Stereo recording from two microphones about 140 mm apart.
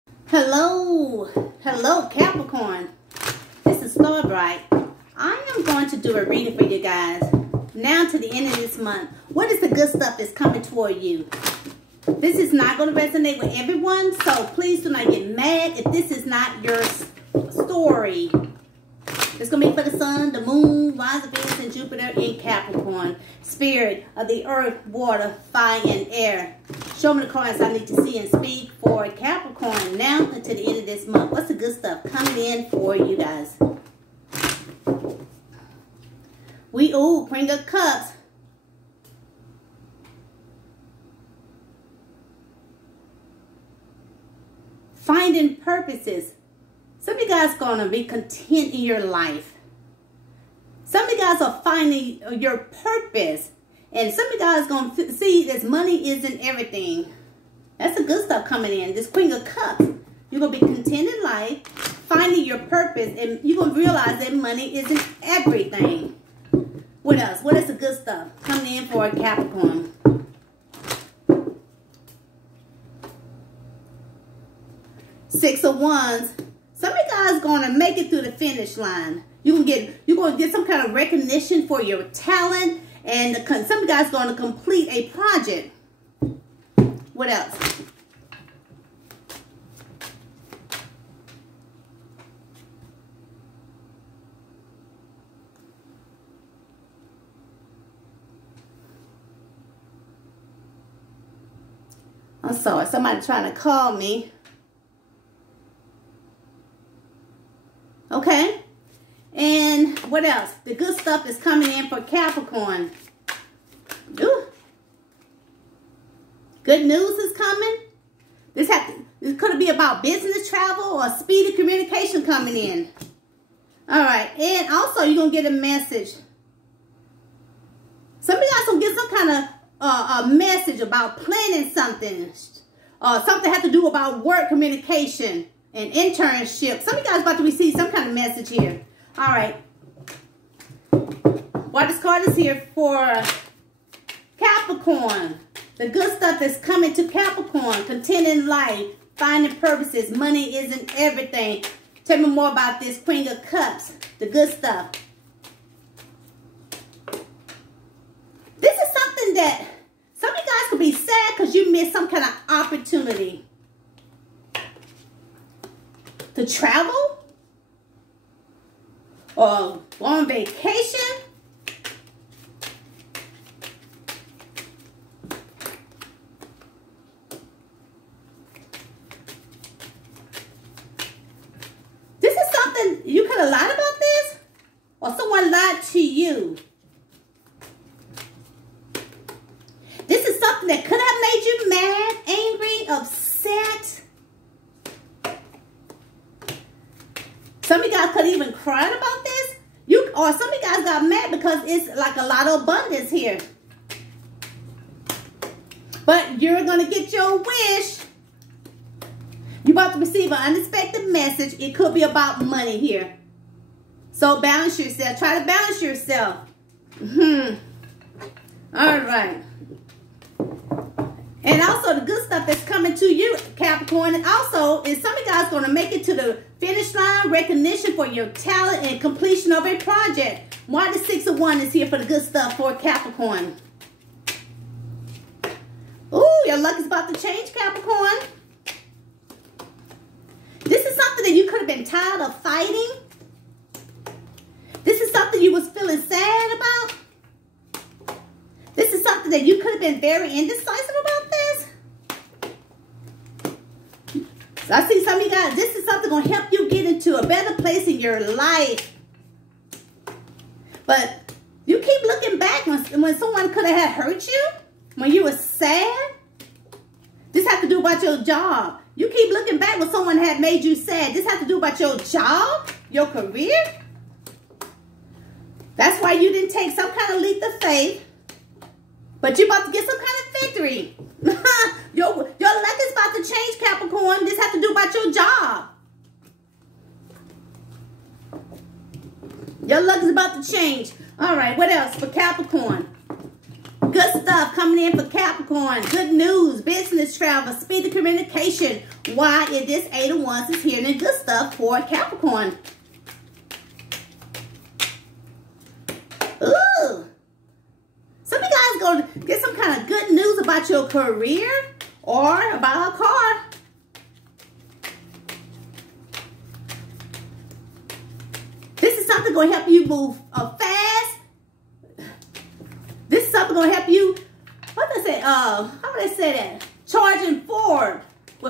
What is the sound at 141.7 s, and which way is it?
Speech, 25° right (ahead or behind).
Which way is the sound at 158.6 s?
25° right (ahead or behind).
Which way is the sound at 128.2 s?
25° right (ahead or behind).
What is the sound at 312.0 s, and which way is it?
A child's voice, 25° right (ahead or behind).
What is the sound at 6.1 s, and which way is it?
A woman's voice, 25° right (ahead or behind).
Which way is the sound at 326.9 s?
30° right (ahead or behind).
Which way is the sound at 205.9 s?
25° right (ahead or behind).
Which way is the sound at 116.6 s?
25° right (ahead or behind).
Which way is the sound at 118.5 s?
25° right (ahead or behind).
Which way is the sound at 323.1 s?
25° right (ahead or behind).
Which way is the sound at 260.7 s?
25° right (ahead or behind).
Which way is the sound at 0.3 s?
30° right (ahead or behind).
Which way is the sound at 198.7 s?
25° right (ahead or behind).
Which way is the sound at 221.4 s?
25° right (ahead or behind).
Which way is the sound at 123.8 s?
25° right (ahead or behind).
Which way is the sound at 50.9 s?
25° right (ahead or behind).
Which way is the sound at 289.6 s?
25° right (ahead or behind).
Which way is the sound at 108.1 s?
25° right (ahead or behind).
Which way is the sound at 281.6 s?
20° right (ahead or behind).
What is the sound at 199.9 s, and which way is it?
A woman's voice, 25° right (ahead or behind).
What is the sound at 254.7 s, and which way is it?
A woman's voice, 25° right (ahead or behind).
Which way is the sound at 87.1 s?
25° right (ahead or behind).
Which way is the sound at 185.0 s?
25° right (ahead or behind).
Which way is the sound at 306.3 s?
25° right (ahead or behind).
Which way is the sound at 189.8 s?
25° right (ahead or behind).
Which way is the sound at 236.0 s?
25° right (ahead or behind).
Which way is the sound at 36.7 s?
25° right (ahead or behind).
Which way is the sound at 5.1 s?
25° right (ahead or behind).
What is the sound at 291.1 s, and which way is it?
A woman's voice, 25° right (ahead or behind).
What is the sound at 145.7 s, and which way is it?
Speech, 30° right (ahead or behind).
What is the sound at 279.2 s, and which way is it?
A woman's voice, 25° right (ahead or behind).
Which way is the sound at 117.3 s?
25° right (ahead or behind).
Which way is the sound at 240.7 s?
25° right (ahead or behind).